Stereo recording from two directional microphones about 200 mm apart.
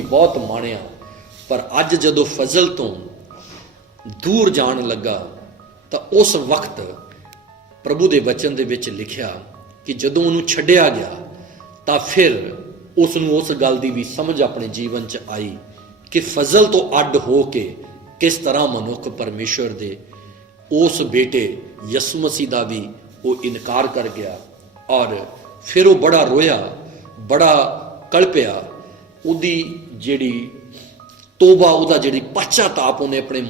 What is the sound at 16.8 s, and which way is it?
A man's voice, 40° right (ahead or behind).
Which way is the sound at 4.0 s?
45° right (ahead or behind).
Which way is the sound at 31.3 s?
40° right (ahead or behind).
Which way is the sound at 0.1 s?
40° right (ahead or behind).